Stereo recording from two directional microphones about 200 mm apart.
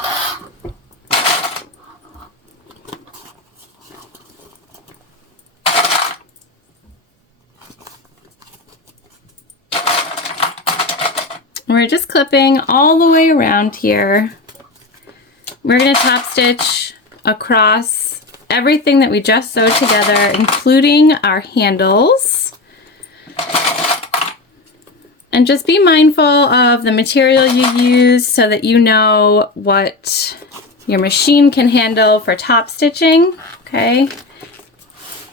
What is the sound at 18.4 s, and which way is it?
Speech, 55° left (ahead or behind).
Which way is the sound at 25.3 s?
55° left (ahead or behind).